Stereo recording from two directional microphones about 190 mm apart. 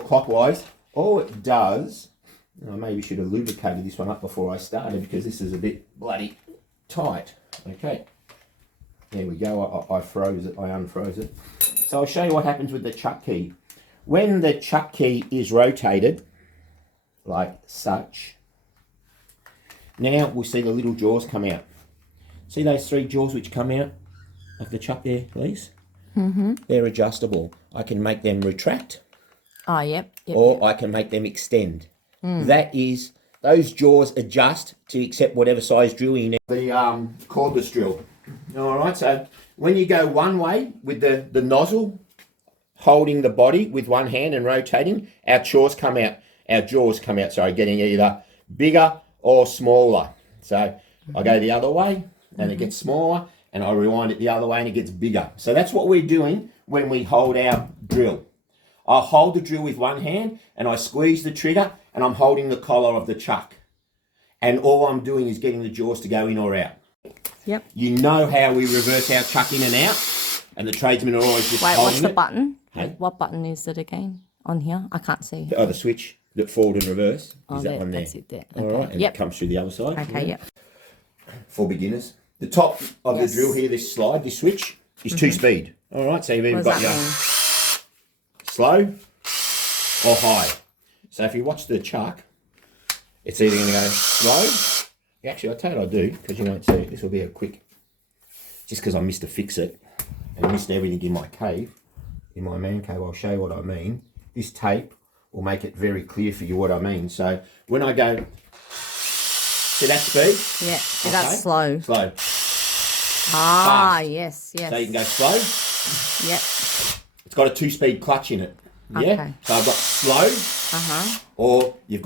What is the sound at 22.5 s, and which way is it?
Speech, 30° right (ahead or behind).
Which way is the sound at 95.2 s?
50° right (ahead or behind).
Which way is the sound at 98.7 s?
55° right (ahead or behind).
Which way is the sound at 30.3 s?
65° right (ahead or behind).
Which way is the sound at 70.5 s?
25° right (ahead or behind).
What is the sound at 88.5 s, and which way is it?
Speech, 45° right (ahead or behind).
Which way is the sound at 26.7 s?
70° right (ahead or behind).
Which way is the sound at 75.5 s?
40° right (ahead or behind).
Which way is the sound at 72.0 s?
15° left (ahead or behind).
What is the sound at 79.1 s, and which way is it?
Speech, 40° right (ahead or behind).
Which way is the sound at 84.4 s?
35° right (ahead or behind).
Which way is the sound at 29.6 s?
20° left (ahead or behind).